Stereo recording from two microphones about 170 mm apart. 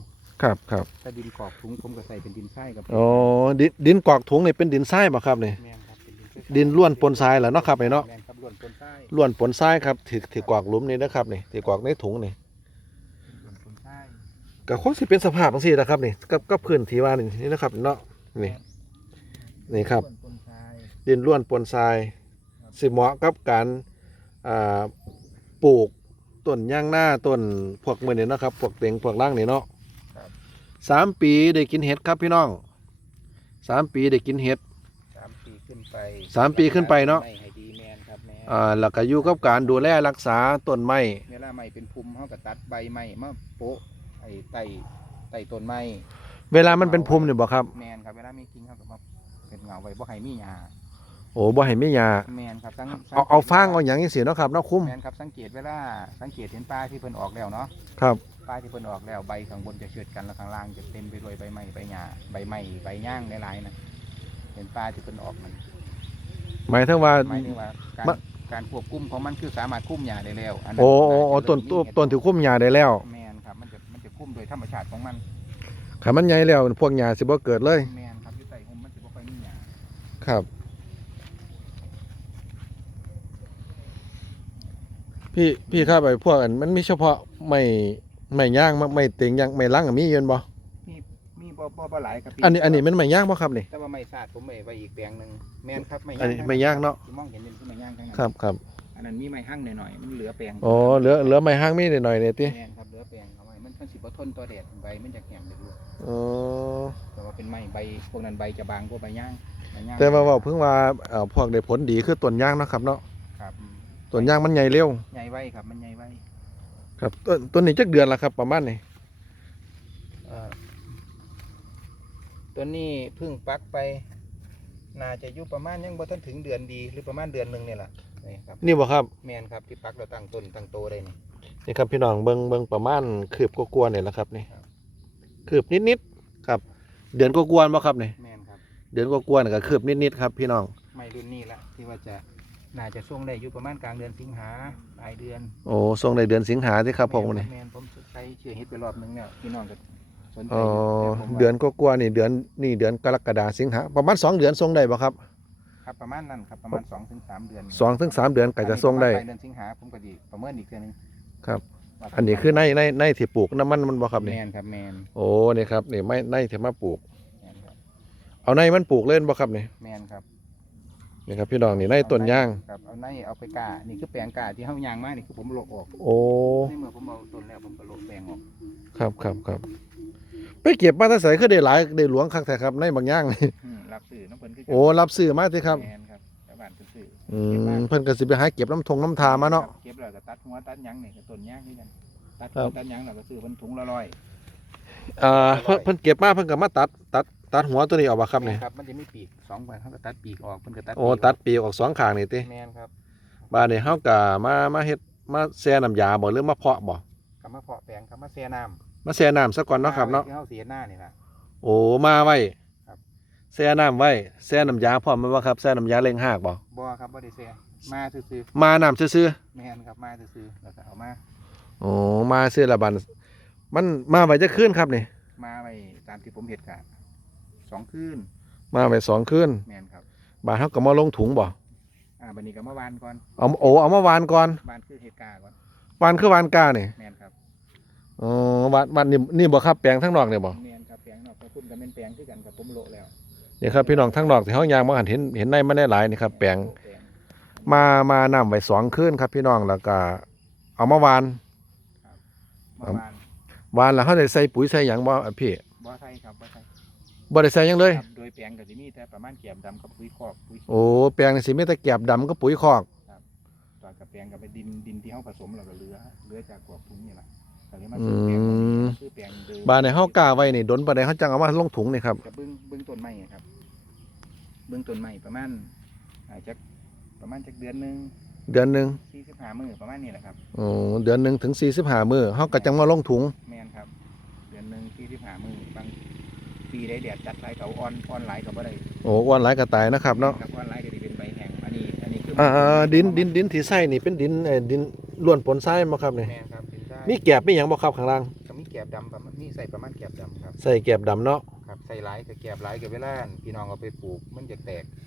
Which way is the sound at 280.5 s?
25° left (ahead or behind).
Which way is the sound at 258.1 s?
Centre (ahead or behind).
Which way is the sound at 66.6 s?
10° left (ahead or behind).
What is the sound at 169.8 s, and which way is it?
Speech, 25° left (ahead or behind).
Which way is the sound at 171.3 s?
5° left (ahead or behind).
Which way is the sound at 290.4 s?
5° right (ahead or behind).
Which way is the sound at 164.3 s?
55° left (ahead or behind).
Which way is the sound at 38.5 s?
Centre (ahead or behind).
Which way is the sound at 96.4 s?
5° left (ahead or behind).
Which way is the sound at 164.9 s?
Centre (ahead or behind).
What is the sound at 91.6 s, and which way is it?
Speech, 20° right (ahead or behind).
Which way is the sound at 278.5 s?
10° left (ahead or behind).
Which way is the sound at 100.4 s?
5° right (ahead or behind).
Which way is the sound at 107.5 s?
60° left (ahead or behind).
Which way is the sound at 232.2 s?
15° left (ahead or behind).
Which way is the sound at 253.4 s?
15° left (ahead or behind).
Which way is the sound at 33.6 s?
5° right (ahead or behind).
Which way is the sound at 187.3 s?
35° left (ahead or behind).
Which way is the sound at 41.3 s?
50° left (ahead or behind).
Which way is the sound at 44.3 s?
40° left (ahead or behind).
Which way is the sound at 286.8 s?
5° left (ahead or behind).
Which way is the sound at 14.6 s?
5° left (ahead or behind).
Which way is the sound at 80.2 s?
15° left (ahead or behind).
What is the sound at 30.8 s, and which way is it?
Speech, 5° right (ahead or behind).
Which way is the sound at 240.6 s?
30° right (ahead or behind).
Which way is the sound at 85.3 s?
25° left (ahead or behind).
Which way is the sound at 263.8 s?
10° right (ahead or behind).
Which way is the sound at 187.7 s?
35° left (ahead or behind).